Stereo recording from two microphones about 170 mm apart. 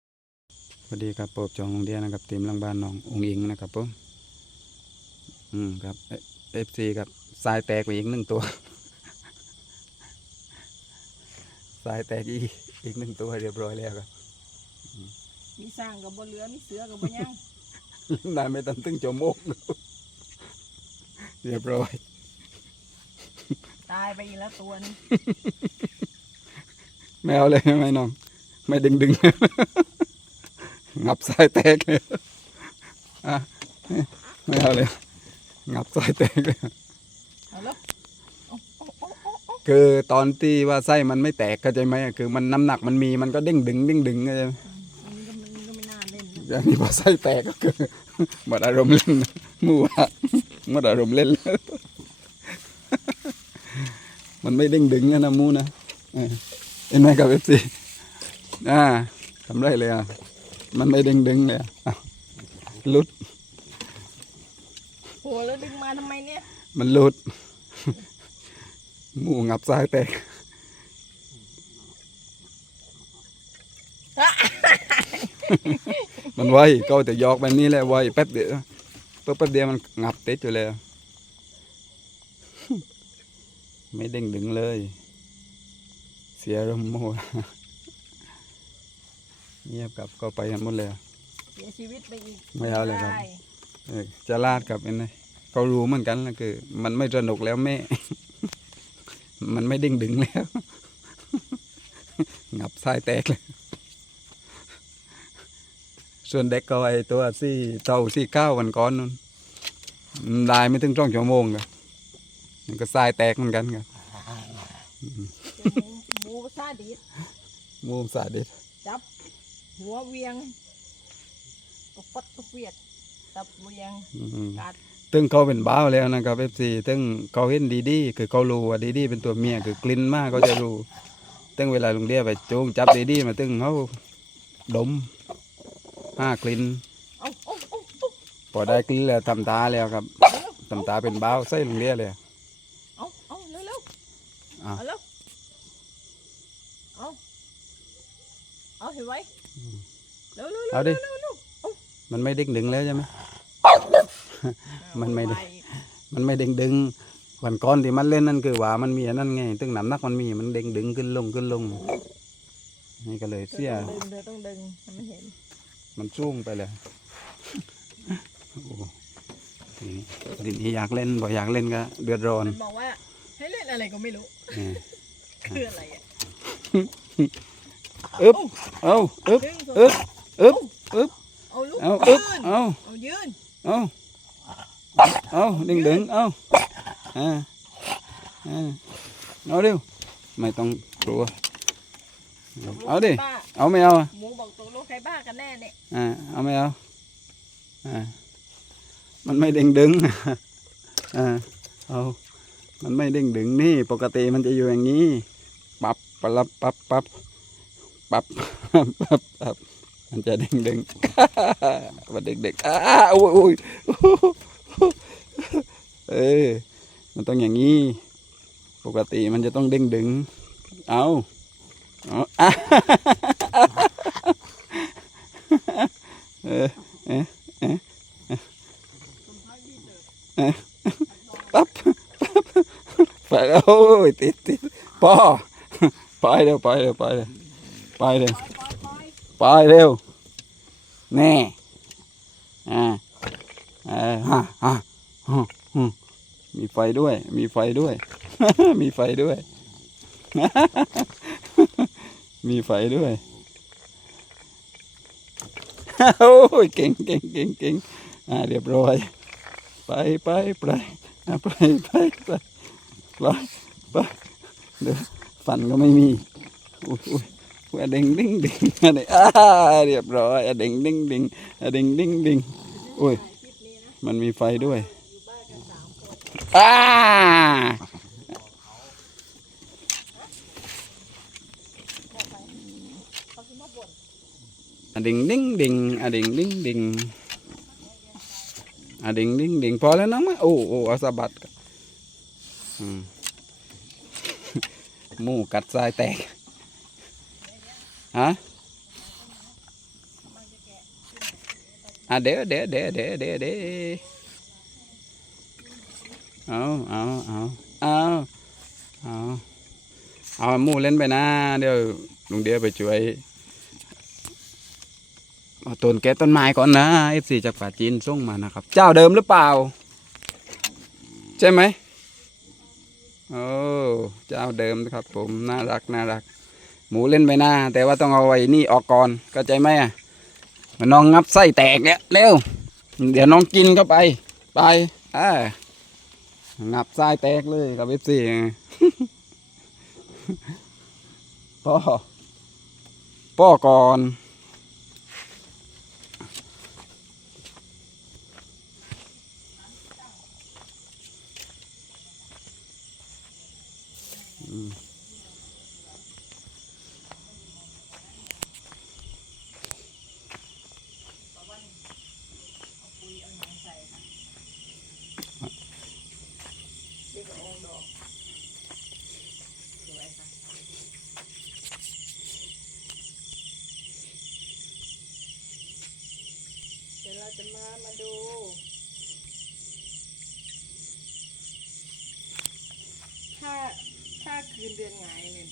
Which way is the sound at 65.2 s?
50° right (ahead or behind).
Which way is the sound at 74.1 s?
55° right (ahead or behind).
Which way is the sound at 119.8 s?
25° left (ahead or behind).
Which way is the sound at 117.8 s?
25° left (ahead or behind).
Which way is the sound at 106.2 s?
Centre (ahead or behind).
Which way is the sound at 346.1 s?
10° left (ahead or behind).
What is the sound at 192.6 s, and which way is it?
A man's voice, 5° left (ahead or behind).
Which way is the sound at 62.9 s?
10° right (ahead or behind).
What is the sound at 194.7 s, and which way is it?
Speech, 55° left (ahead or behind).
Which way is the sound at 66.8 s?
5° left (ahead or behind).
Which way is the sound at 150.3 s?
10° left (ahead or behind).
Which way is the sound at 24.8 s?
Centre (ahead or behind).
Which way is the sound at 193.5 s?
Centre (ahead or behind).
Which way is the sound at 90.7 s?
15° left (ahead or behind).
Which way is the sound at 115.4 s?
5° right (ahead or behind).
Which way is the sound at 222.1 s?
Centre (ahead or behind).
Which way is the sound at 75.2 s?
Centre (ahead or behind).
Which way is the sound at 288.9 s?
10° left (ahead or behind).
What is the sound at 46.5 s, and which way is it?
Speech, 20° left (ahead or behind).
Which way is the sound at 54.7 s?
20° left (ahead or behind).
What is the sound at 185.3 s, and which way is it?
Speech, 10° right (ahead or behind).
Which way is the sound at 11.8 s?
10° left (ahead or behind).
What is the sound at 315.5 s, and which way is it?
Speech, centre (ahead or behind).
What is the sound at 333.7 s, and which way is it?
Speech, 40° left (ahead or behind).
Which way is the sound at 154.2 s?
10° left (ahead or behind).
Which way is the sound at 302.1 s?
5° left (ahead or behind).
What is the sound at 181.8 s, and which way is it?
A man's voice, 15° left (ahead or behind).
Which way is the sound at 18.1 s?
25° left (ahead or behind).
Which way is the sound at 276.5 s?
Centre (ahead or behind).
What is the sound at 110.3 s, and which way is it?
Speech, 5° left (ahead or behind).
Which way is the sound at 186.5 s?
10° left (ahead or behind).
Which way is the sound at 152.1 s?
15° left (ahead or behind).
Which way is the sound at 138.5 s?
15° left (ahead or behind).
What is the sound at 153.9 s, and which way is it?
Dog, centre (ahead or behind).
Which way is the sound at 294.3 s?
5° right (ahead or behind).